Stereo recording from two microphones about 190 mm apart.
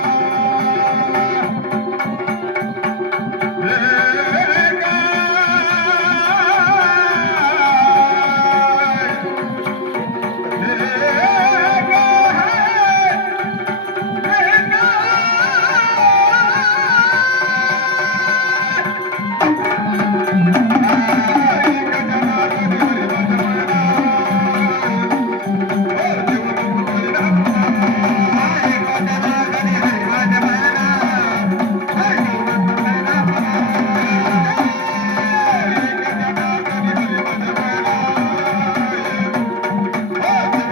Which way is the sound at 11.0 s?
55° right (ahead or behind).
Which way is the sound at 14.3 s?
55° right (ahead or behind).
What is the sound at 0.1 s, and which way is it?
Music, 50° right (ahead or behind).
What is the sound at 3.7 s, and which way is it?
Music, 55° right (ahead or behind).